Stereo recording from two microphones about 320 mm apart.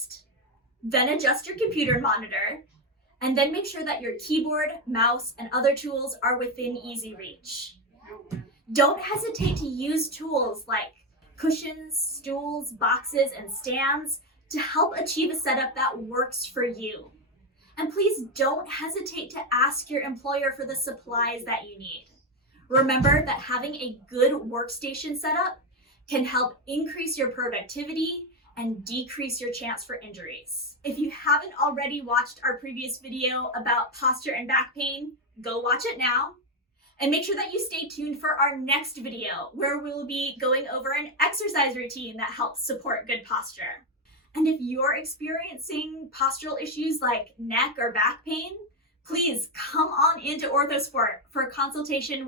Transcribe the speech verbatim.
then adjust your computer monitor, and then make sure that your keyboard, mouse, and other tools are within easy reach. Don't hesitate to use tools like cushions, stools, boxes, and stands to help achieve a setup that works for you. And please don't hesitate to ask your employer for the supplies that you need. Remember that having a good workstation setup can help increase your productivity and decrease your chance for injuries. If you haven't already watched our previous video about posture and back pain, go watch it now. And make sure that you stay tuned for our next video where we'll be going over an exercise routine that helps support good posture. And if you're experiencing postural issues like neck or back pain, please come on into OrthoSport for a consultation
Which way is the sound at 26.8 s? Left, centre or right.
Left.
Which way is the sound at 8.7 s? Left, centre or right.
Left.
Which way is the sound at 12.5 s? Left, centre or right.
Centre.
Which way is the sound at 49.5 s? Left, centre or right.
Left.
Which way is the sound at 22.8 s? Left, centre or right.
Left.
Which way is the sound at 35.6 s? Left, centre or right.
Left.